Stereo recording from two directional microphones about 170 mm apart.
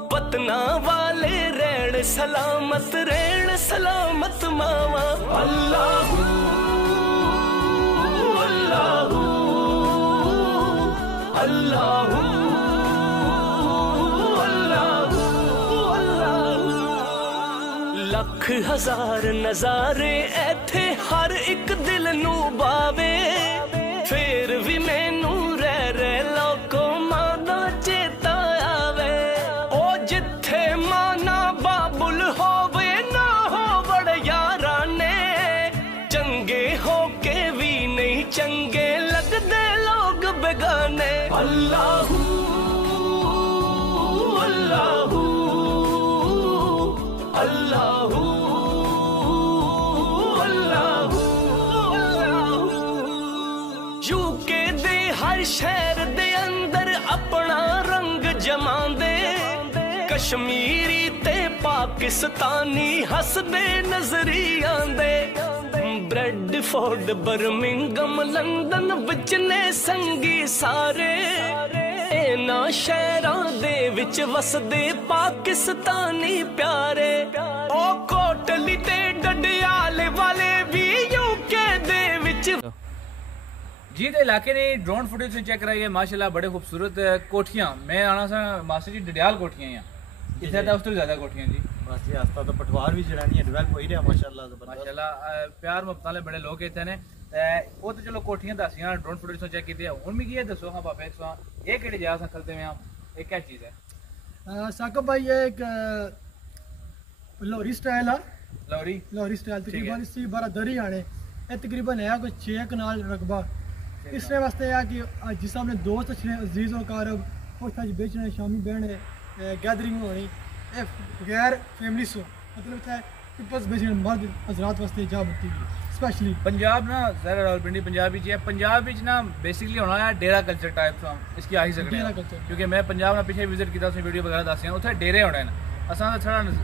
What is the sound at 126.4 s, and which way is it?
Speech, 15° right (ahead or behind).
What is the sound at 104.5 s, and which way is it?
Speech, 5° right (ahead or behind).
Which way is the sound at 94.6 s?
15° right (ahead or behind).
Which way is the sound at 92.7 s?
10° left (ahead or behind).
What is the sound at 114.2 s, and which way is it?
Speech, centre (ahead or behind).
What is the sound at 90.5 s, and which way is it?
Speech, 15° right (ahead or behind).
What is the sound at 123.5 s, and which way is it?
Speech, centre (ahead or behind).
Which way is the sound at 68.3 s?
Centre (ahead or behind).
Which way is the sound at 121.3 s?
Centre (ahead or behind).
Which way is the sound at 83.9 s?
15° right (ahead or behind).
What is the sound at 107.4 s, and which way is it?
Speech, centre (ahead or behind).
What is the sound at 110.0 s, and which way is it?
Speech, centre (ahead or behind).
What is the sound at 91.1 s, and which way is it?
A man's voice, 10° right (ahead or behind).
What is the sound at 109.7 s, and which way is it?
A man's voice, 10° right (ahead or behind).